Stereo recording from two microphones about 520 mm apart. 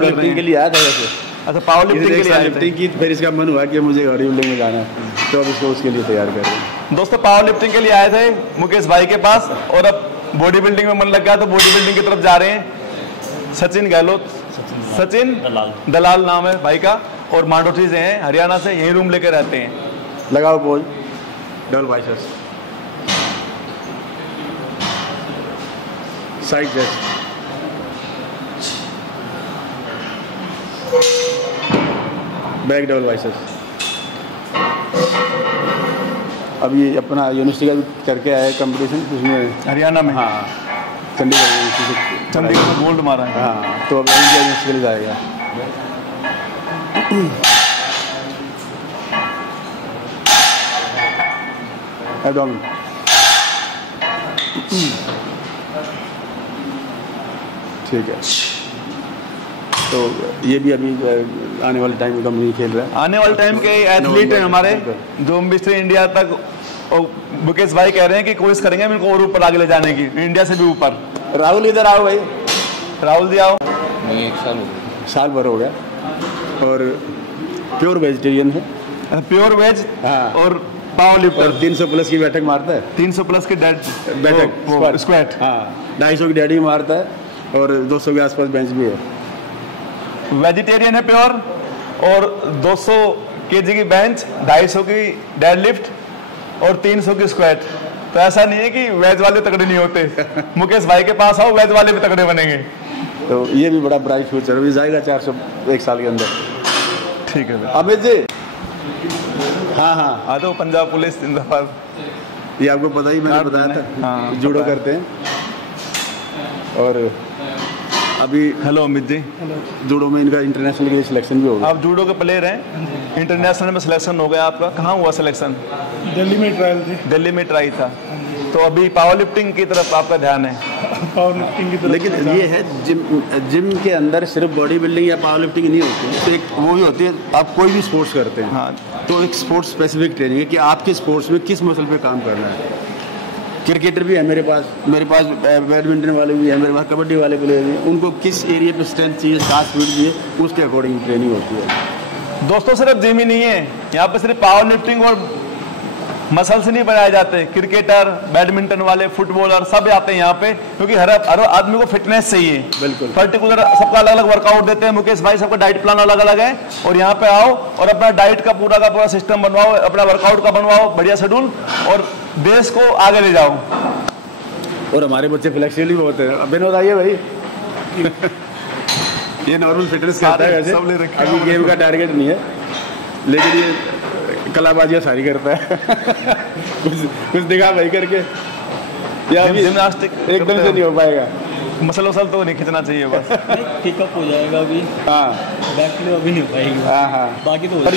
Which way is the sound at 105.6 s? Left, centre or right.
Centre.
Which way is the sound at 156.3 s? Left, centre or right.
Left.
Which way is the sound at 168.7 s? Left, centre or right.
Left.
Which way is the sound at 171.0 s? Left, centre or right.
Left.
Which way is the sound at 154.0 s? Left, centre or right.
Left.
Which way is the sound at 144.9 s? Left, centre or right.
Right.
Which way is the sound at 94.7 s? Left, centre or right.
Left.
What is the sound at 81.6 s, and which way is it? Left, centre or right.
A man's voice, right.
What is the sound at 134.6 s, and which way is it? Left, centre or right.
Speech, right.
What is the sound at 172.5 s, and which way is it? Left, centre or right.
A man's voice, left.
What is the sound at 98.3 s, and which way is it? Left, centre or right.
A man's voice, left.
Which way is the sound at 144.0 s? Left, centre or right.
Right.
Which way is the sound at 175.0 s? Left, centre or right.
Right.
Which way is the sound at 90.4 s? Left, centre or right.
Left.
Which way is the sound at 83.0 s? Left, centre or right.
Left.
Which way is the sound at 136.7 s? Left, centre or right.
Right.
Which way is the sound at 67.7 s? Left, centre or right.
Left.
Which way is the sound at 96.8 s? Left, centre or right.
Left.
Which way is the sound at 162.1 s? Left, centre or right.
Left.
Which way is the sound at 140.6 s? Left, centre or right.
Right.